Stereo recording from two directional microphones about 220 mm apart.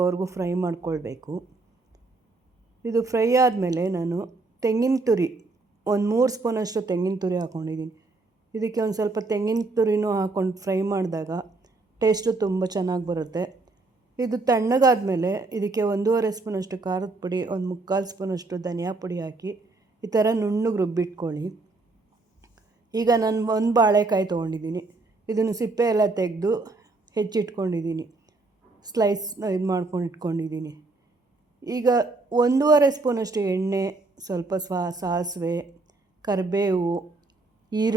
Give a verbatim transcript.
ಅವ್ರಿಗೂ ಫ್ರೈ ಮಾಡ್ಕೊಳ್ಬೇಕು. ಇದು ಫ್ರೈ ಆದಮೇಲೆ ನಾನು ತೆಂಗಿನ ತುರಿ ಒಂದು ಮೂರು ಸ್ಪೂನಷ್ಟು ತೆಂಗಿನ ತುರಿ ಹಾಕ್ಕೊಂಡಿದ್ದೀನಿ. ಇದಕ್ಕೆ ಒಂದು ಸ್ವಲ್ಪ ತೆಂಗಿನ ತುರಿನೂ ಹಾಕ್ಕೊಂಡು ಫ್ರೈ ಮಾಡಿದಾಗ ಟೇಸ್ಟು ತುಂಬ ಚೆನ್ನಾಗಿ ಬರುತ್ತೆ. ಇದು ತಣ್ಣಗಾದಮೇಲೆ ಇದಕ್ಕೆ ಒಂದೂವರೆ ಸ್ಪೂನಷ್ಟು ಖಾರದ ಪುಡಿ, ಒಂದು ಮುಕ್ಕಾಲು ಸ್ಪೂನಷ್ಟು ಧನಿಯಾ ಪುಡಿ ಹಾಕಿ ಈ ಥರ ನುಣ್ಣಗೆ ರುಬ್ಬಿಟ್ಕೊಳ್ಳಿ. ಈಗ ನಾನು ಒಂದು ಬಾಳೆಕಾಯಿ ತೊಗೊಂಡಿದ್ದೀನಿ. ಇದನ್ನು ಸಿಪ್ಪೆ ಎಲ್ಲ ತೆಗೆದು ಹೆಚ್ಚಿಟ್ಕೊಂಡಿದ್ದೀನಿ, ಸ್ಲೈಸ್ ಇದು ಮಾಡ್ಕೊಂಡು ಇಟ್ಕೊಂಡಿದ್ದೀನಿ. ಈಗ ಒಂದೂವರೆ ಸ್ಪೂನಷ್ಟು ಎಣ್ಣೆ, ಸ್ವಲ್ಪ ಸ್ವಾ ಸಾಸಿವೆ, ಕರಿಬೇವು, ಈರುಳ್ಳಿ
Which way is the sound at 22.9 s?
15° right (ahead or behind).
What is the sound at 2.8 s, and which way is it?
Speech, 15° right (ahead or behind).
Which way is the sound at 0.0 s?
15° right (ahead or behind).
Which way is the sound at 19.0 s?
15° right (ahead or behind).